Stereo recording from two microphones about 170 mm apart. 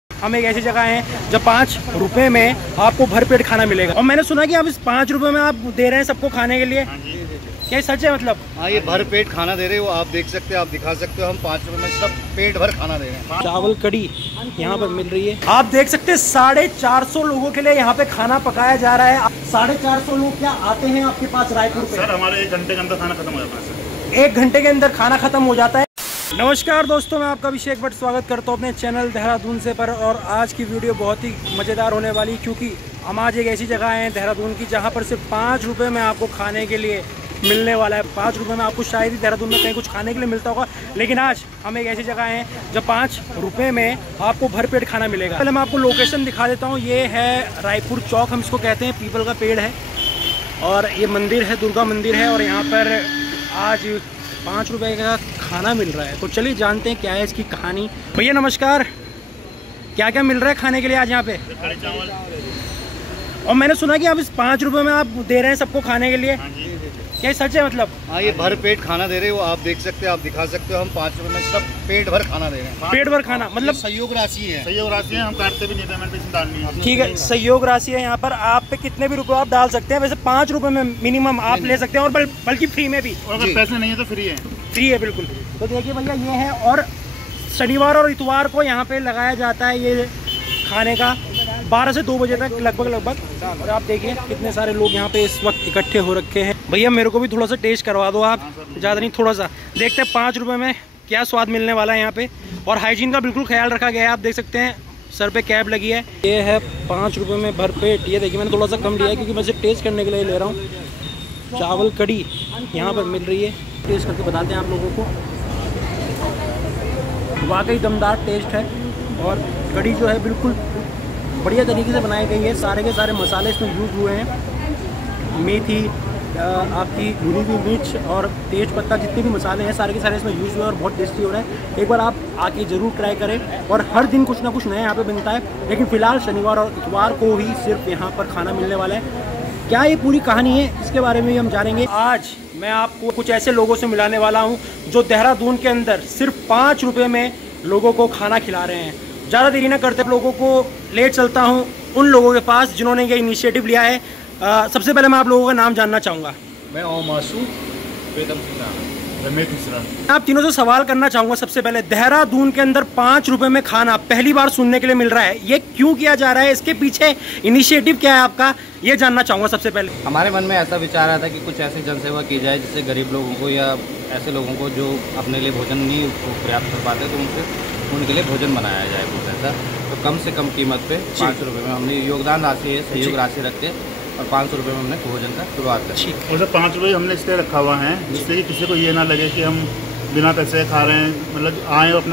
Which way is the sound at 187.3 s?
20° right (ahead or behind).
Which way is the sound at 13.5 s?
5° left (ahead or behind).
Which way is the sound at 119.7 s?
Centre (ahead or behind).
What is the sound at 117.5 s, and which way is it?
Speech, centre (ahead or behind).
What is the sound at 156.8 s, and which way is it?
Speech, 25° right (ahead or behind).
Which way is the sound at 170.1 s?
25° right (ahead or behind).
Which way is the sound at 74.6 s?
25° right (ahead or behind).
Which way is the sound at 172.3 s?
25° right (ahead or behind).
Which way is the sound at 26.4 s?
Centre (ahead or behind).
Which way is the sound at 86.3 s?
10° right (ahead or behind).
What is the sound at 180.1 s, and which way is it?
Speech, 25° right (ahead or behind).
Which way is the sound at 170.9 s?
25° right (ahead or behind).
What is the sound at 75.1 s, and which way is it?
Speech, centre (ahead or behind).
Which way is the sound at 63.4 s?
Centre (ahead or behind).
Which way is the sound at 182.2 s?
25° right (ahead or behind).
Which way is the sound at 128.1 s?
Centre (ahead or behind).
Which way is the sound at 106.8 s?
5° left (ahead or behind).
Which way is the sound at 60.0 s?
5° right (ahead or behind).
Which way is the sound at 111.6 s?
5° left (ahead or behind).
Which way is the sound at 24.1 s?
15° left (ahead or behind).